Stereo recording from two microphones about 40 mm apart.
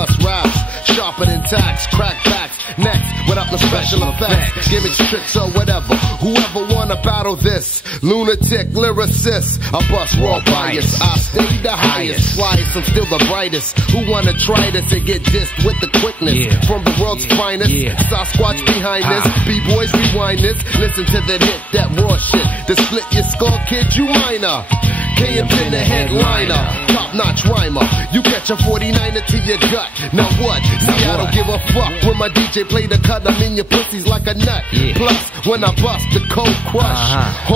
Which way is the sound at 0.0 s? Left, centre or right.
Left.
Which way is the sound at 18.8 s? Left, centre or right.
Left.